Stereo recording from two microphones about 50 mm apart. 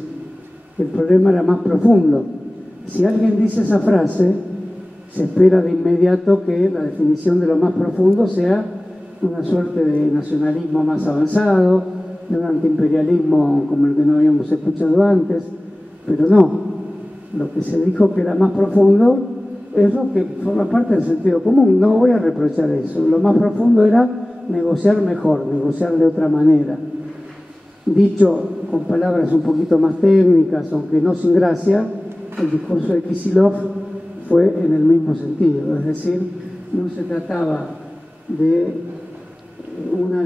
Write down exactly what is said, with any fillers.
el problema era más profundo. Si alguien dice esa frase, se espera de inmediato que la definición de lo más profundo sea una suerte de nacionalismo más avanzado, de un antiimperialismo como el que no habíamos escuchado antes, pero no. Lo que se dijo que era más profundo es lo que forma parte del sentido común. No voy a reprochar eso. Lo más profundo era negociar mejor, negociar de otra manera. Dicho con palabras un poquito más técnicas, aunque no sin gracia, el discurso de Kicillof fue en el mismo sentido. Es decir, no se trataba de una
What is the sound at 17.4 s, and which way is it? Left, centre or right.
A man's voice, left.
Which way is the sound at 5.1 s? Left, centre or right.
Left.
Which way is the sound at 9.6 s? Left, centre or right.
Centre.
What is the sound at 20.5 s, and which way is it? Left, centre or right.
Speech, centre.